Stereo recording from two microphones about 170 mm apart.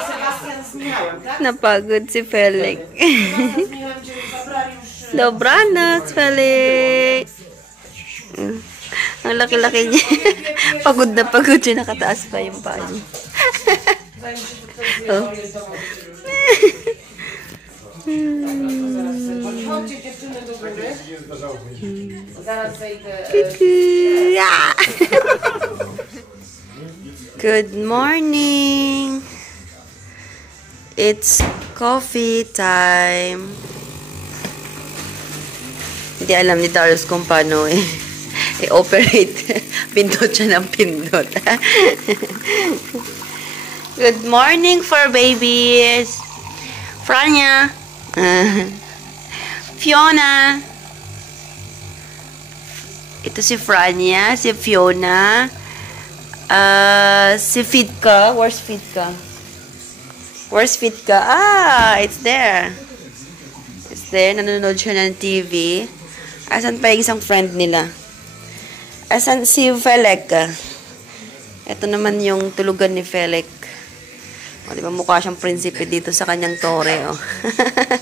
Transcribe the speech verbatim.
Napagod si Felix. Dobranoc, Felix. Ang laki-laki niya. Pagod na pagod siya. Nakataas pa yung paa niya. Oh. Good morning. It's coffee time. Hindi alam ni Darius kung paano eh i-operate. Pindot siya ng pindot. Good morning for babies. Franya. Uh, Fiona. Ito si Franya, si Fiona. Uh, si Fitka. Where's Fitka? Where's Fitka? Ah, it's there. It's there. Nanonood siya ng T V. Asan pa yung isang friend nila? Asan si Felix? Ito naman yung tulugan ni Felix. O, diba mukha siyang prinsipe dito sa kanyang tore, oh.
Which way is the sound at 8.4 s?
Centre (ahead or behind).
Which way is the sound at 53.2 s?
5° left (ahead or behind).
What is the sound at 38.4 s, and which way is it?
Music, 5° left (ahead or behind).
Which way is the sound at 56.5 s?
10° left (ahead or behind).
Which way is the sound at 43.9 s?
5° left (ahead or behind).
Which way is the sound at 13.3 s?
15° right (ahead or behind).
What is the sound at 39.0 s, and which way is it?
Speech, 10° right (ahead or behind).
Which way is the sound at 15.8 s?
10° left (ahead or behind).